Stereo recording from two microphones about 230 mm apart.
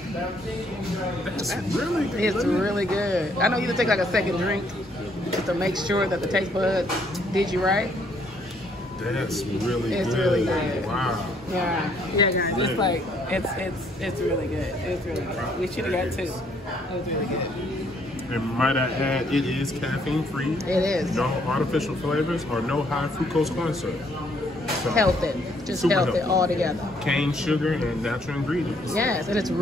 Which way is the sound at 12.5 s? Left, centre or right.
Left.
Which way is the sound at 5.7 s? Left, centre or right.
Centre.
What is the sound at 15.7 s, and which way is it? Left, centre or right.
Speech, centre.